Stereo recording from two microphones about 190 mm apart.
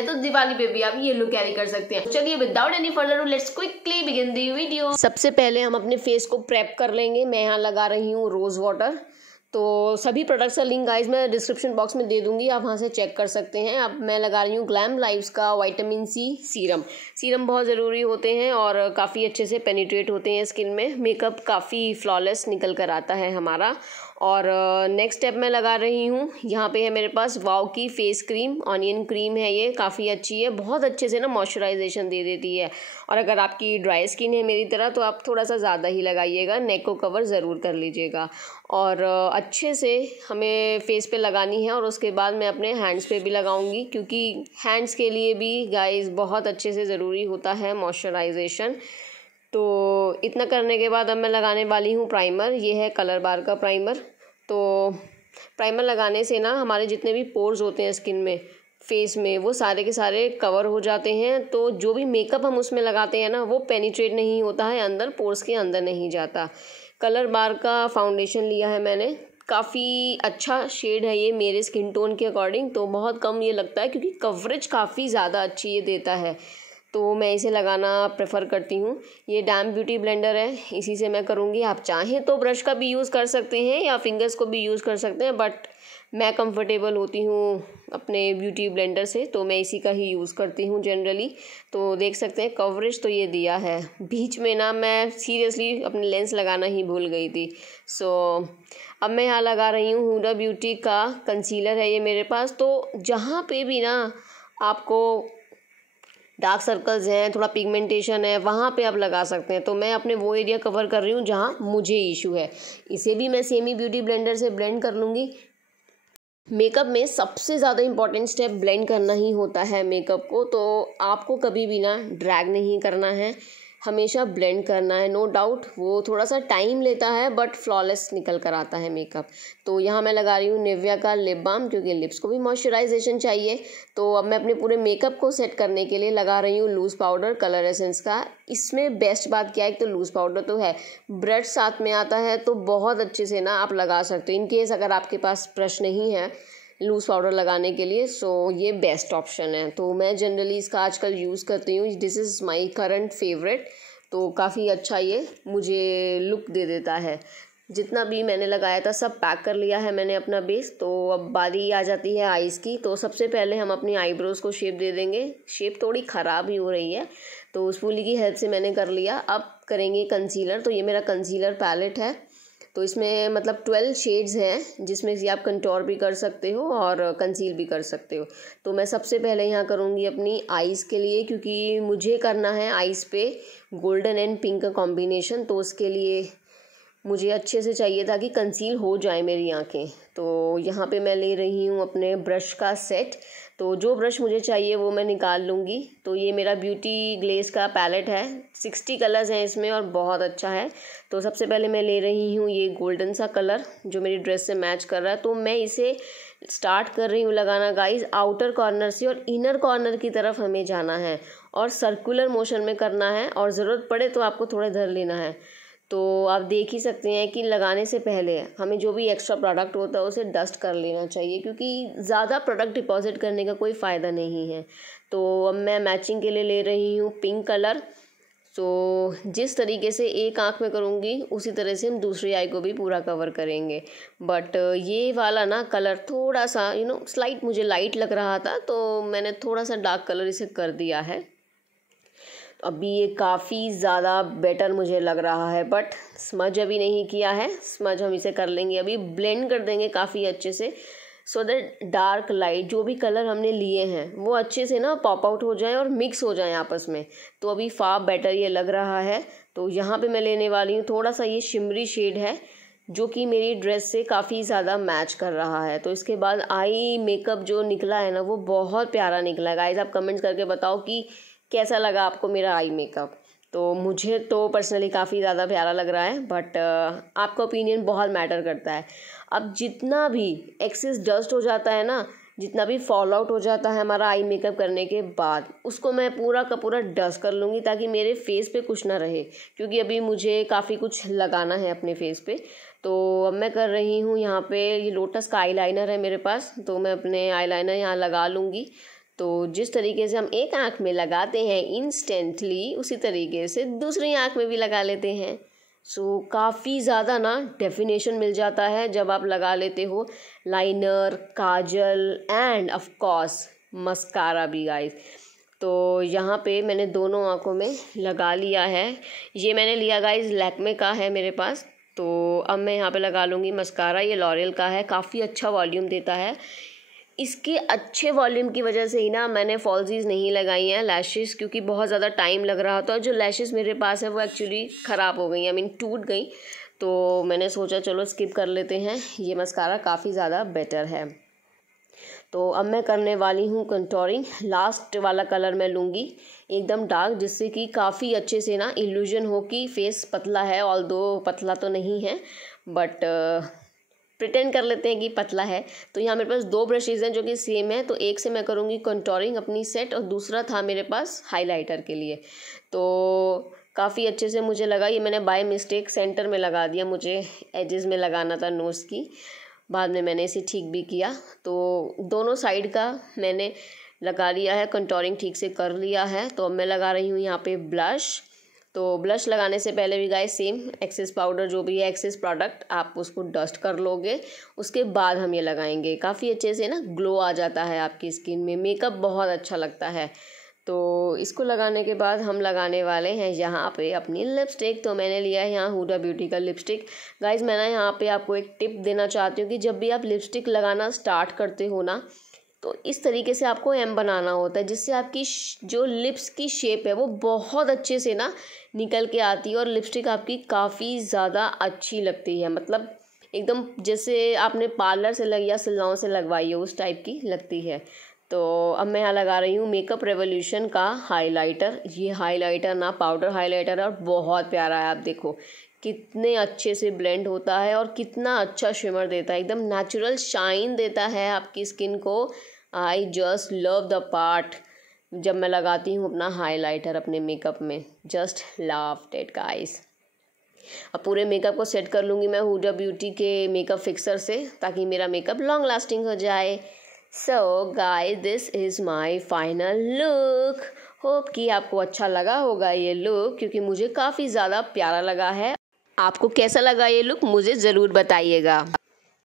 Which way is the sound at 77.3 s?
15° right (ahead or behind).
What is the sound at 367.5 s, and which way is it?
Speech, 5° right (ahead or behind).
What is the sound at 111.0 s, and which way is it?
A woman's voice, 10° right (ahead or behind).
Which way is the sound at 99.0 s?
15° right (ahead or behind).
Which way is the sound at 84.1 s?
25° left (ahead or behind).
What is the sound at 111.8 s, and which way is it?
A woman's voice, 30° right (ahead or behind).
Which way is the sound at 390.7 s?
15° right (ahead or behind).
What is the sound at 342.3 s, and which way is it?
A woman's voice, 10° right (ahead or behind).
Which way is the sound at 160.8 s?
10° right (ahead or behind).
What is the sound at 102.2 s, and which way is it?
A woman's voice, 5° right (ahead or behind).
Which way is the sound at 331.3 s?
Centre (ahead or behind).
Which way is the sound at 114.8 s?
15° right (ahead or behind).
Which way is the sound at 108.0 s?
5° right (ahead or behind).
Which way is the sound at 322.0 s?
5° right (ahead or behind).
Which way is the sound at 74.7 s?
15° right (ahead or behind).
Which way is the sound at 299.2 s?
5° right (ahead or behind).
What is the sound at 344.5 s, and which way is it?
A woman's voice, 10° right (ahead or behind).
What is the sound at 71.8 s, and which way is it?
A woman's voice, 10° right (ahead or behind).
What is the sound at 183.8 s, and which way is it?
Speech, 10° right (ahead or behind).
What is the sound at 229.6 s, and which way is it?
A woman's voice, 5° right (ahead or behind).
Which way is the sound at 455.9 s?
45° right (ahead or behind).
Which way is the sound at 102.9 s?
15° right (ahead or behind).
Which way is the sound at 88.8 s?
30° left (ahead or behind).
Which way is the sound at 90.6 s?
10° right (ahead or behind).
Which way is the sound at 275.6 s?
10° right (ahead or behind).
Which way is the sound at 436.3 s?
5° right (ahead or behind).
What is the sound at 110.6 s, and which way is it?
A woman's voice, 5° left (ahead or behind).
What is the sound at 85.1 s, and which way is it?
A woman's voice, centre (ahead or behind).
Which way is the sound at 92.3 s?
Centre (ahead or behind).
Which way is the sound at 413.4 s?
Centre (ahead or behind).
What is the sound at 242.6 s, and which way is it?
A woman's voice, 10° right (ahead or behind).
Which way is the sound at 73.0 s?
Centre (ahead or behind).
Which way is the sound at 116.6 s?
35° right (ahead or behind).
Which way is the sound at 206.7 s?
10° right (ahead or behind).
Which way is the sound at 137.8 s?
20° right (ahead or behind).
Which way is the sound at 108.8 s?
15° right (ahead or behind).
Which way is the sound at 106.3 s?
10° right (ahead or behind).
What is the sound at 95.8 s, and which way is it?
A woman's voice, centre (ahead or behind).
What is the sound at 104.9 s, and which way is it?
A woman's voice, 5° right (ahead or behind).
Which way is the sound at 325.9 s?
5° right (ahead or behind).